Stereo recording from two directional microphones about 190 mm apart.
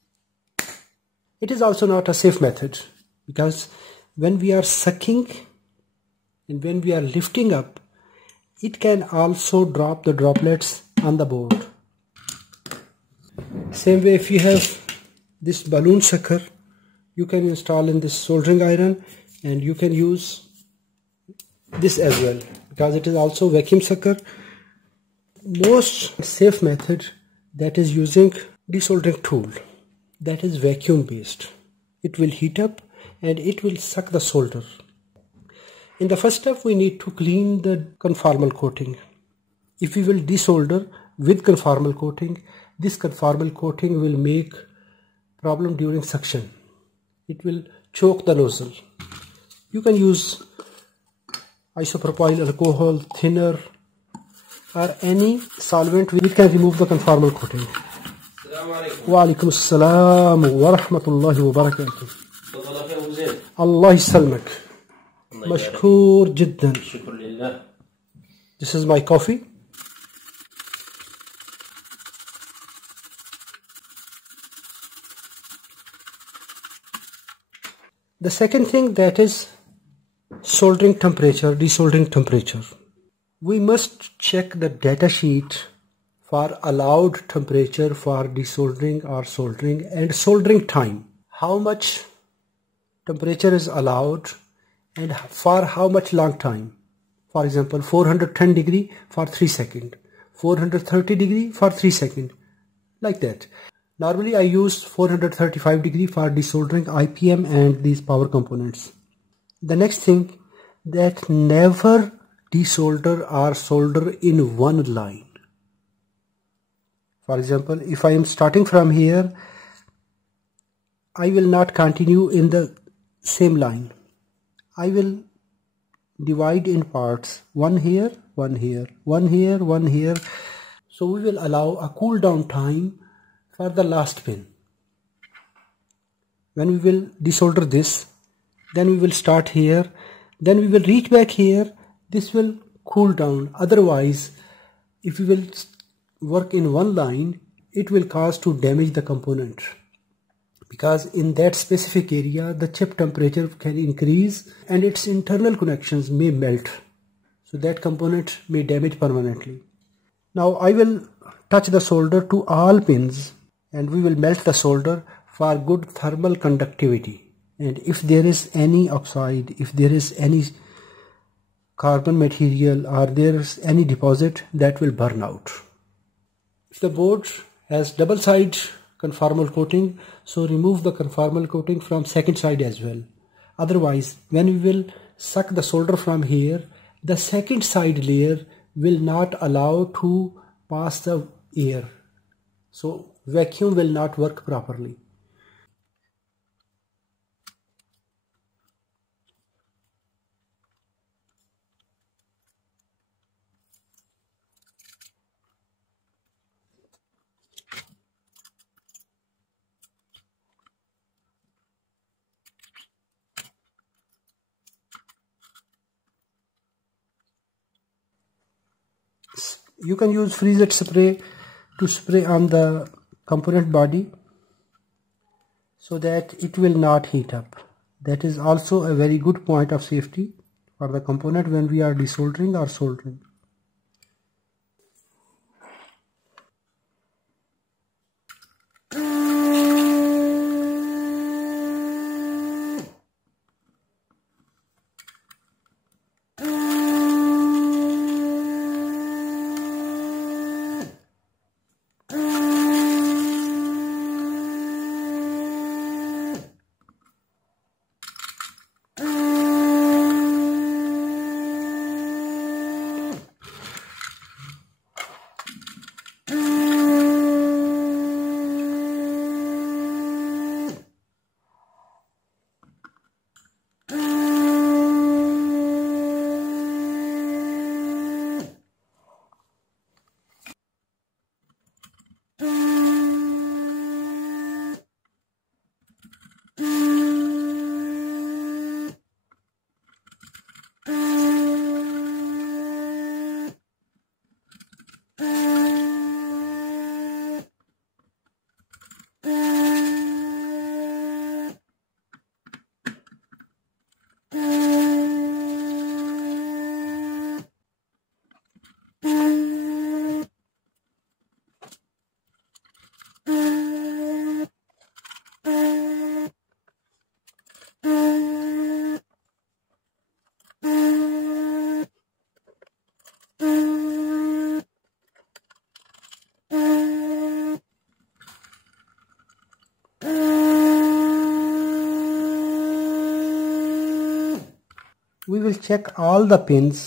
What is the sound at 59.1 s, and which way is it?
Speech, 25° left (ahead or behind).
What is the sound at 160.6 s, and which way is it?
Speech, 15° left (ahead or behind).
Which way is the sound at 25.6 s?
40° left (ahead or behind).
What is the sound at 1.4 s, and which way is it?
Speech, 25° left (ahead or behind).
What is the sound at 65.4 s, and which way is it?
Speech, 35° left (ahead or behind).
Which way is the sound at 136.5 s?
25° left (ahead or behind).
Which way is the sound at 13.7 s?
35° left (ahead or behind).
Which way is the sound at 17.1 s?
35° left (ahead or behind).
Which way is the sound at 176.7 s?
25° left (ahead or behind).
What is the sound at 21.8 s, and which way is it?
Speech, 35° left (ahead or behind).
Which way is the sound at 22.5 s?
35° left (ahead or behind).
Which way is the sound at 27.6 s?
35° left (ahead or behind).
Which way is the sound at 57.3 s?
10° left (ahead or behind).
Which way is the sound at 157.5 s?
20° left (ahead or behind).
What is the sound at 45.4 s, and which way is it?
Speech, 25° left (ahead or behind).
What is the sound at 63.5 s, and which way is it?
Speech, 25° left (ahead or behind).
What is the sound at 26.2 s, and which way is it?
Speech, 20° left (ahead or behind).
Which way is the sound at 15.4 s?
55° left (ahead or behind).